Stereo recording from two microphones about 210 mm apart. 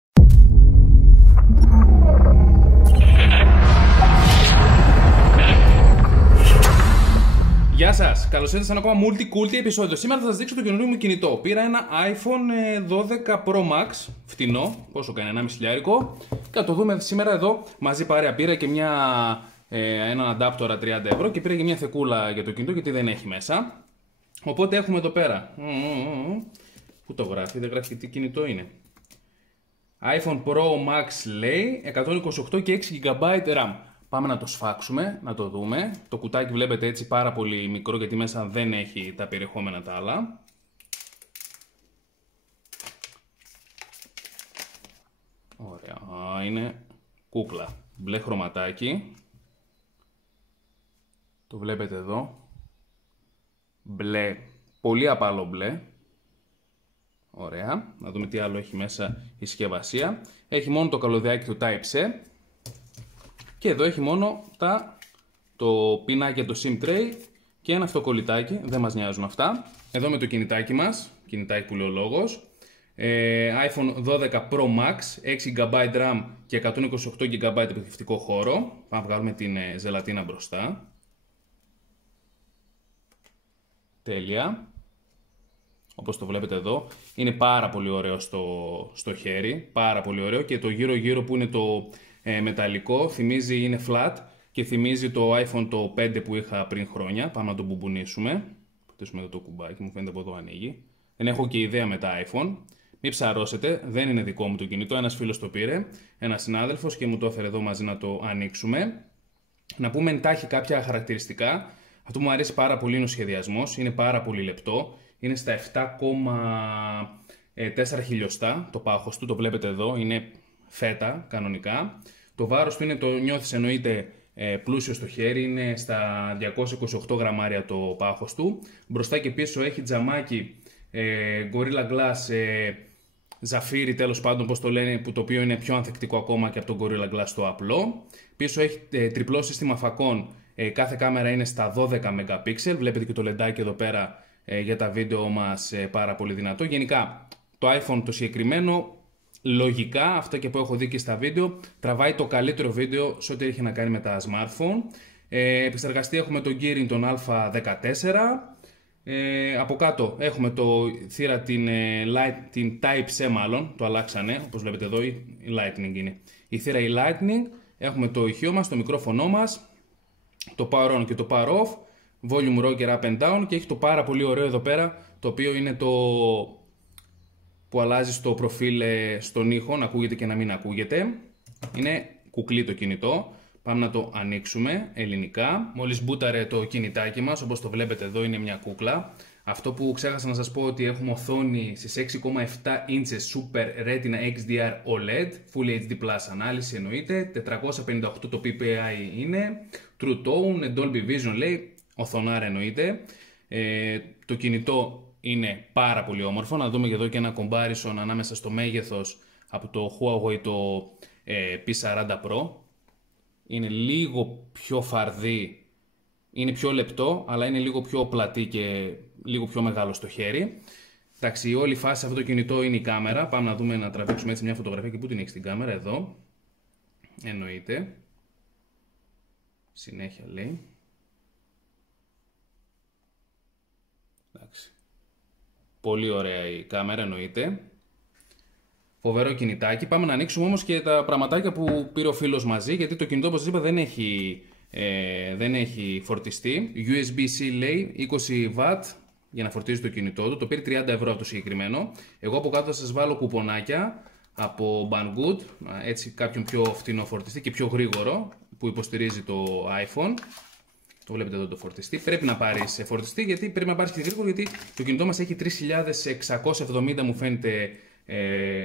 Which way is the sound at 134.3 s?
45° right (ahead or behind).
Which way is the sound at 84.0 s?
25° right (ahead or behind).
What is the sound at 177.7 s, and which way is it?
Speech, 40° right (ahead or behind).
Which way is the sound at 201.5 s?
45° right (ahead or behind).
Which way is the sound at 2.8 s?
Centre (ahead or behind).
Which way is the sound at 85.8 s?
25° right (ahead or behind).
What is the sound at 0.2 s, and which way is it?
Music, 5° left (ahead or behind).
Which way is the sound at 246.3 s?
35° right (ahead or behind).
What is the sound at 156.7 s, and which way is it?
Speech, 45° right (ahead or behind).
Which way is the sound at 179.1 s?
45° right (ahead or behind).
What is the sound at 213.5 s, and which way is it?
Speech, 25° right (ahead or behind).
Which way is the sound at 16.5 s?
20° right (ahead or behind).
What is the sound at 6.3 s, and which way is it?
Music, centre (ahead or behind).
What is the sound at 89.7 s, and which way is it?
Speech, 35° right (ahead or behind).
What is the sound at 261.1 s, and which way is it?
Speech, 45° right (ahead or behind).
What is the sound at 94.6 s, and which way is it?
Speech, 30° right (ahead or behind).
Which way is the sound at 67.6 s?
30° right (ahead or behind).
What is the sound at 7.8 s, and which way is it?
Speech, 40° right (ahead or behind).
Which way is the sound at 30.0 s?
40° right (ahead or behind).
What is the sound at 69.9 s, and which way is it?
Speech, 40° right (ahead or behind).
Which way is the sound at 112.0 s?
40° right (ahead or behind).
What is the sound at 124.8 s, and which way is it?
Speech, 50° right (ahead or behind).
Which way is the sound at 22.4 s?
20° right (ahead or behind).